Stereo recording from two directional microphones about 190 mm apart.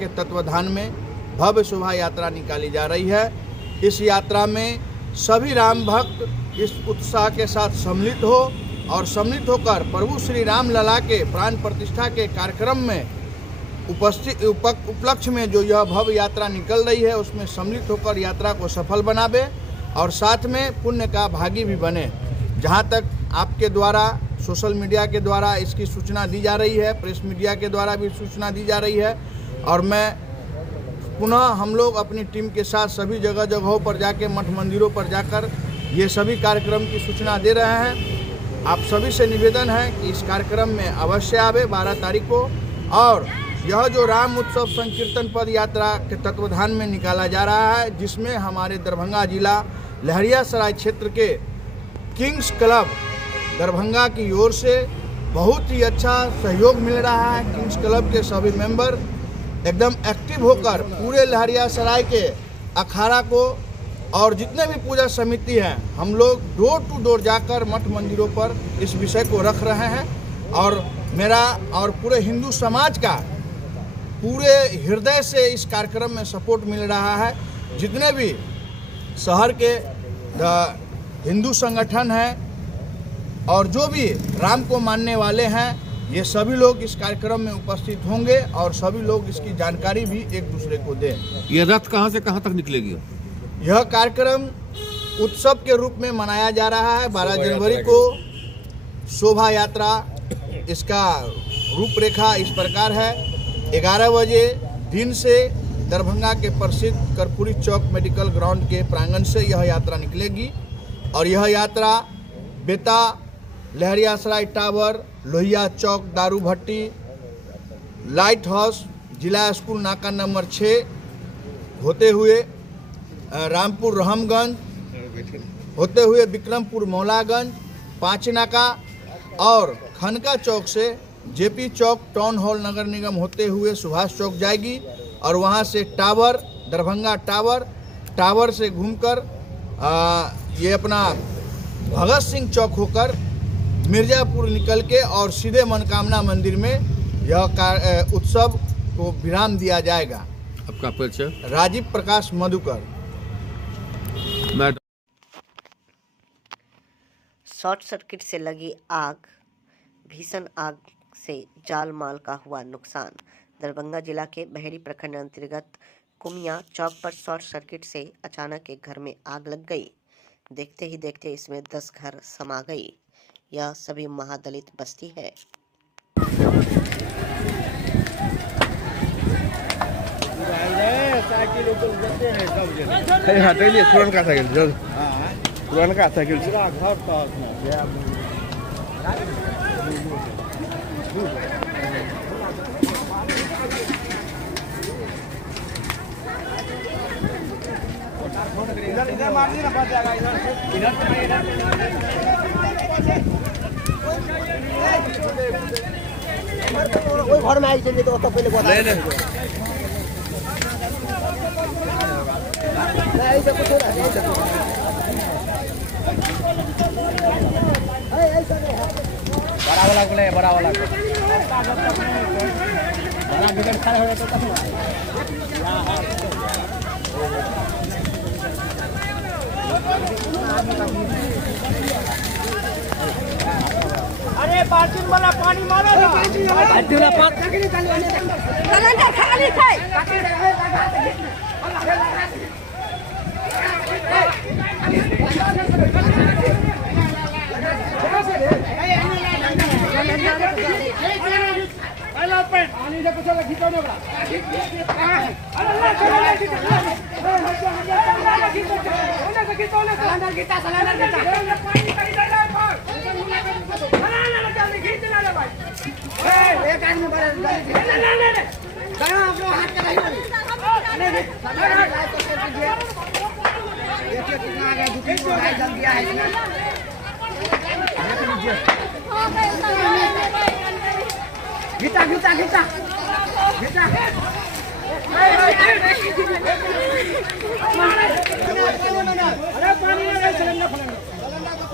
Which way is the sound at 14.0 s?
30° right (ahead or behind).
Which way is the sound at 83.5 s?
30° right (ahead or behind).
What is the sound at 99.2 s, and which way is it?
Speech, 30° right (ahead or behind).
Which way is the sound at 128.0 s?
30° right (ahead or behind).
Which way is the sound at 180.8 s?
45° left (ahead or behind).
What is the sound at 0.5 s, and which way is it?
Speech, 5° right (ahead or behind).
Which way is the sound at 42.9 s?
30° right (ahead or behind).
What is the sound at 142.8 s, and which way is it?
A man's voice, 10° right (ahead or behind).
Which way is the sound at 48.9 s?
5° right (ahead or behind).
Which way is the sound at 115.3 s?
35° right (ahead or behind).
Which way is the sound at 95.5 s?
30° right (ahead or behind).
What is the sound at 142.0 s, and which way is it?
Speech, 30° right (ahead or behind).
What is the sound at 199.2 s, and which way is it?
Speech, 45° left (ahead or behind).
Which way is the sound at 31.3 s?
30° right (ahead or behind).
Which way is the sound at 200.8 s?
50° left (ahead or behind).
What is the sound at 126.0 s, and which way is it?
A man's voice, 30° right (ahead or behind).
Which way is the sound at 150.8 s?
25° right (ahead or behind).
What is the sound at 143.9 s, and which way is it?
Speech, 35° right (ahead or behind).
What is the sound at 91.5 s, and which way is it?
Speech, 30° right (ahead or behind).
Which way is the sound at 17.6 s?
Centre (ahead or behind).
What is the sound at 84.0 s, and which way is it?
Speech, 5° right (ahead or behind).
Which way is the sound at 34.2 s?
5° right (ahead or behind).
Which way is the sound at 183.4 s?
65° left (ahead or behind).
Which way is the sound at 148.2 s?
30° right (ahead or behind).